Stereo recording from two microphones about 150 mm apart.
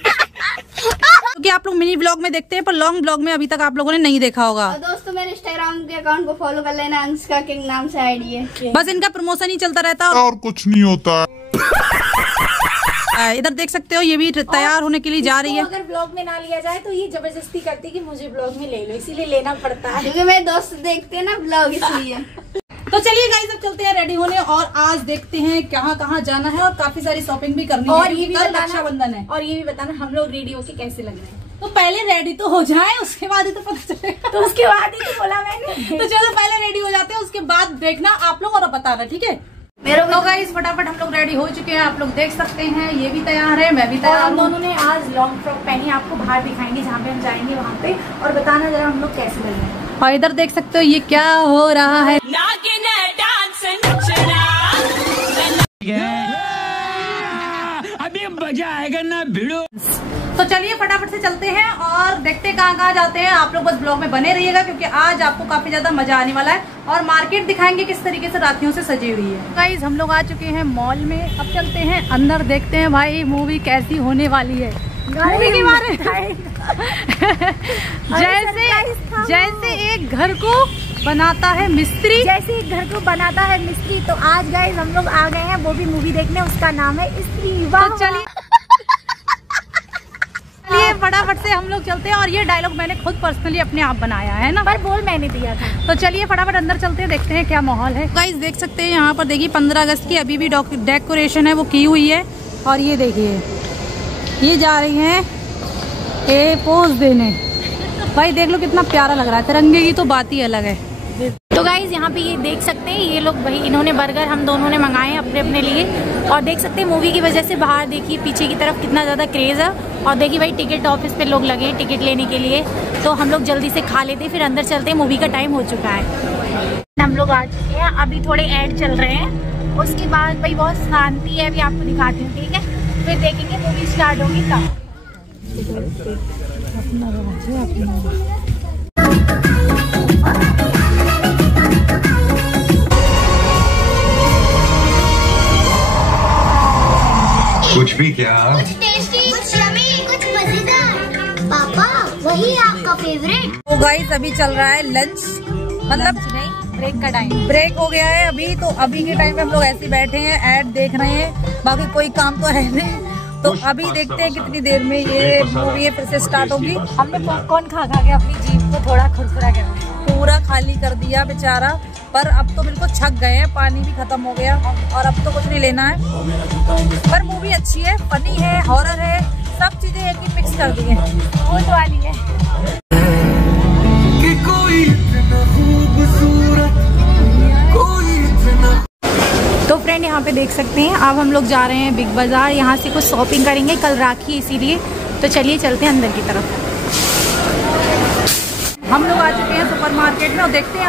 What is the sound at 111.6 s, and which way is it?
A woman's voice, 5° right (ahead or behind).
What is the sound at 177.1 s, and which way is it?
Speech, 15° right (ahead or behind).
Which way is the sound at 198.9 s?
10° right (ahead or behind).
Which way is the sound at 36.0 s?
35° right (ahead or behind).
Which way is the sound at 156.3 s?
10° left (ahead or behind).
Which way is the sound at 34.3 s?
5° right (ahead or behind).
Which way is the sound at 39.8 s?
5° right (ahead or behind).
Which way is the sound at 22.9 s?
20° right (ahead or behind).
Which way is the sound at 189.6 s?
10° right (ahead or behind).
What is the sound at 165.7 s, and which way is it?
Speech, 15° right (ahead or behind).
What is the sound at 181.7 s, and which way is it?
Speech, 10° left (ahead or behind).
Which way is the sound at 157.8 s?
15° right (ahead or behind).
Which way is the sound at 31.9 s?
30° right (ahead or behind).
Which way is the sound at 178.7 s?
15° right (ahead or behind).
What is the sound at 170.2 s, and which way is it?
Speech, 20° right (ahead or behind).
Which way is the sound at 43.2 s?
Centre (ahead or behind).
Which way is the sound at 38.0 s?
30° right (ahead or behind).